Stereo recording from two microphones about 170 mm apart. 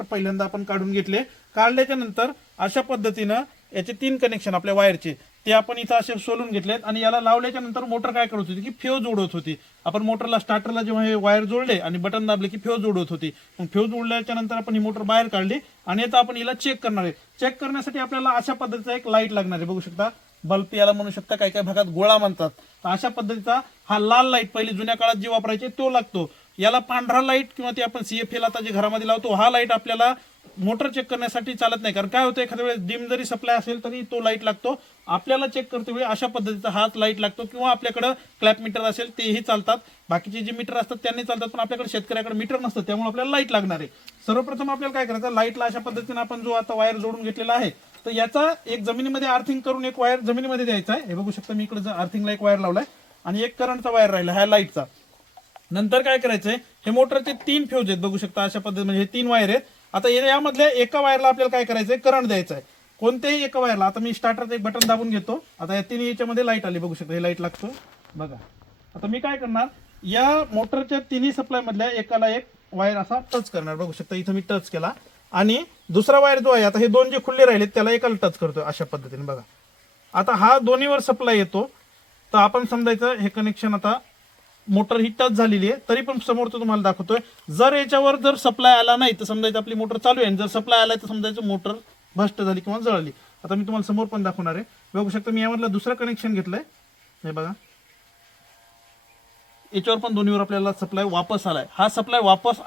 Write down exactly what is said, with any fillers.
पहिल्यांदा आपण काढून घेतले. काढल्याच्या नंतर अशा पद्धतीनं याचे तीन कनेक्शन आपल्या वायरचे ते आपण इथं असे सोलून घेतलेत आणि याला लावल्याच्या नंतर मोटर काय करत होती की फ्यूज उडवत होती. आपण मोटरला स्टार्टरला जेव्हा हे वायर जोडले आणि बटन दाबले की फ्यूज उडवत होती. मग फ्यूज उडल्याच्या नंतर आपण ही मोटर बाहेर काढली आणि आता आपण हिला चेक करणार आहे. चेक करण्यासाठी आपल्याला अशा पद्धतीचा एक लाईट लागणार आहे. बघू शकता बल्ब याला म्हणू शकता, काही काही भागात गोळा म्हणतात. तर अशा पद्धतीचा हा लाल लाईट पहिली जुन्या काळात जे वापरायचे तो लागतो. याला पांढरा लाईट किंवा ते आपण सीएफएल आता जे घरामध्ये लावतो हा लाईट आपल्याला मोटर चेक करण्यासाठी चालत नाही. कारण काय होतं एखाद्या वेळेस डिम जरी सप्लाय असेल तरी तो लाईट लागतो. आपल्याला चेक करते वेळी अशा पद्धतीचा हाच लाईट लागतो किंवा आपल्याकडे क्लॅप मीटर असेल तेही चालतात. बाकीचे जे मीटर असतात त्यांनी चालतात, पण आपल्याकडे शेतकऱ्याकडे मीटर नसतं त्यामुळे आपल्याला लाईट लागणार आहे. सर्वप्रथम आपल्याला काय करायचं, लाईटला अशा पद्धतीने आपण जो आता वायर जोडून घेतलेला आहे तर याचा एक जमिनीमध्ये आर्थिंग करून एक वायर जमिनीमध्ये द्यायचा आहे. हे बघू शकता मी इकडे आर्थिंगला एक वायर लावलाय आणि एक करंटचा वायर राहिला ह्या लाईटचा. नंतर काय करायचंय, हे मोटरचे तीन फ्यूज आहेत बघू शकता अशा पद्धतीने, म्हणजे हे तीन वायर आहेत. आता यामधल्या एका वायरला आपल्याला काय करायचंय, करंट द्यायचा आहे. कोणत्याही एका वायरला आता मी स्टार्टरचं एक बटन दाबून घेतो. आता या तीन याच्यामध्ये लाईट आली बघू शकता, हे लाईट लागतो बघा. आता मी काय करणार, या मोटरच्या तिन्ही सप्लाय मधल्या एकाला एक वायर असा टच करणार बघू शकता. इथं मी टच केला आणि दुसरा वायर जो आहे आता हे दोन जे खुले राहिले त्याला एकाला टच करतोय अशा पद्धतीने बघा. आता हा दोन्हीवर सप्लाय येतो तर आपण समजायचं हे कनेक्शन आता मोटर ही टच झालेली आहे. तरी पण समोरचं तुम्हाला दाखवतोय. जर याच्यावर जर सप्लाय आला नाही तर समजायचं आपली मोटर चालू आहे, जर सप्लाय आलाय तर समजायचं मोटर भ्रष्ट झाली किंवा जळली. आता मी तुम्हाला समोर पण दाखवणार आहे बघू शकता. मी यामधलं दुसरं कनेक्शन घेतलंय हे बघा. याच्यावर पण दोन्हीवर आपल्याला सप्लाय वापस आलाय. हा सप्लाय वापस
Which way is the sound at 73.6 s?
Centre (ahead or behind).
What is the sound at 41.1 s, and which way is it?
Speech, 5° right (ahead or behind).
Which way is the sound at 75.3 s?
20° right (ahead or behind).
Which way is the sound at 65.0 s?
Centre (ahead or behind).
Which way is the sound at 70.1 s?
20° right (ahead or behind).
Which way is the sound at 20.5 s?
15° right (ahead or behind).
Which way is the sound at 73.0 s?
30° right (ahead or behind).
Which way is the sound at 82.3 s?
10° right (ahead or behind).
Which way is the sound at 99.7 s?
Centre (ahead or behind).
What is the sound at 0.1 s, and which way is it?
Speech, 15° right (ahead or behind).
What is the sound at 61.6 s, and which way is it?
A man's voice, centre (ahead or behind).